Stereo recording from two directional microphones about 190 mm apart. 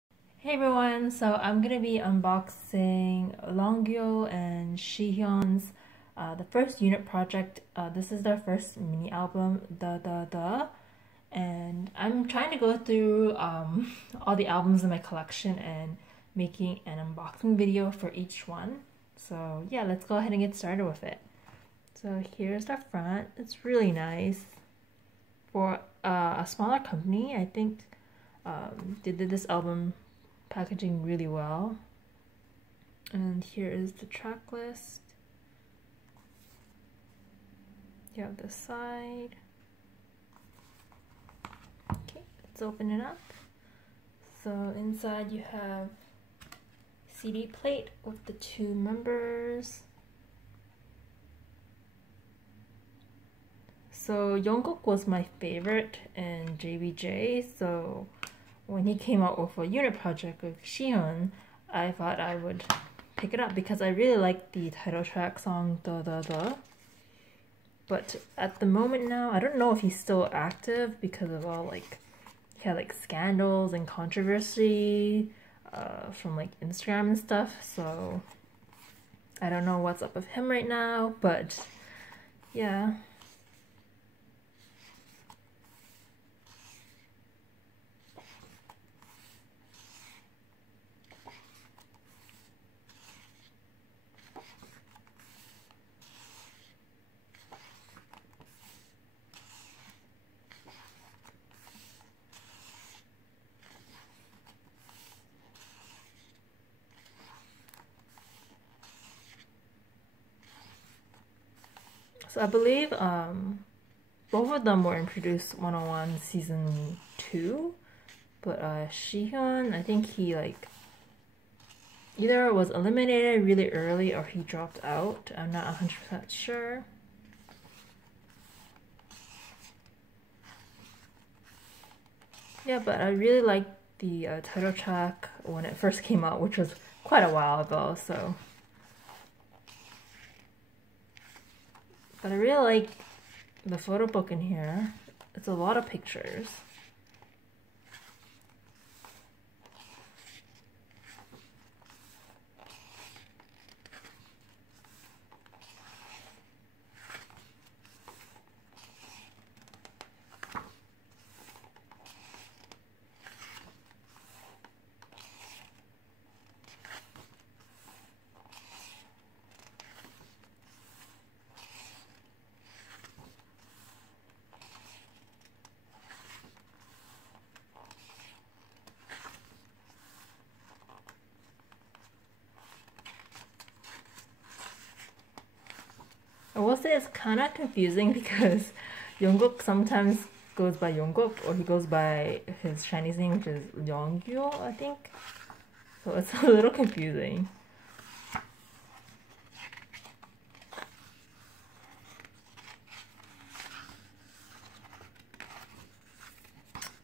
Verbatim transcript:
Hey everyone, so I'm gonna be unboxing Longyo and Shihyun's uh, the first unit project. Uh, this is their first mini album, Da Da Da, and I'm trying to go through um, all the albums in my collection and making an unboxing video for each one. So yeah, let's go ahead and get started with it. So here's the front. It's really nice. For uh, a smaller company, I think um, they did this album packaging really well. And here is the track list. You have the side. Okay, let's open it up. So inside you have C D plate with the two members. So Jungkook was my favorite in J B J, so when he came out with a unit project with Shihyun, I thought I would pick it up because I really like the title track song Da Da Da. But at the moment now, I don't know if he's still active because of all like he had like scandals and controversy uh, from like Instagram and stuff. So I don't know what's up with him right now, but yeah. So I believe um, both of them were in Produce one oh one season two, but uh, Shihyun, I think he like either was eliminated really early or he dropped out. I'm not one hundred percent sure. Yeah, but I really liked the uh, title track when it first came out, which was quite a while ago, so. But I really like the photo book in here. It's a lot of pictures. I will say it's kind of confusing because Jungkook sometimes goes by Jungkook or he goes by his Chinese name, which is Longyo, I think. So it's a little confusing.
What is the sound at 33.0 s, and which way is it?
Speech, 5° left (ahead or behind).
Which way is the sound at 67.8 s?
10° left (ahead or behind).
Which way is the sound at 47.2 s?
35° left (ahead or behind).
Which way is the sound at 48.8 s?
15° left (ahead or behind).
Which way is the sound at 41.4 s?
5° left (ahead or behind).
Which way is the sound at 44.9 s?
30° left (ahead or behind).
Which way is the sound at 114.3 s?
5° left (ahead or behind).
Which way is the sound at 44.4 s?
10° left (ahead or behind).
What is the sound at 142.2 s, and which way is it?
Speech, 10° left (ahead or behind).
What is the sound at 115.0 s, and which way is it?
A woman's voice, 10° left (ahead or behind).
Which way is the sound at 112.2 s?
10° left (ahead or behind).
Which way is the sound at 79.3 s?
10° left (ahead or behind).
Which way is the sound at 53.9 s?
5° left (ahead or behind).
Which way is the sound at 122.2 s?
15° left (ahead or behind).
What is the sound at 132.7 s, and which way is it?
A woman's voice, 10° left (ahead or behind).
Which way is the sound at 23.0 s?
5° left (ahead or behind).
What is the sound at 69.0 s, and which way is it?
Speech, 10° left (ahead or behind).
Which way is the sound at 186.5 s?
10° left (ahead or behind).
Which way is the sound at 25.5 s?
5° left (ahead or behind).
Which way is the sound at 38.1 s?
5° left (ahead or behind).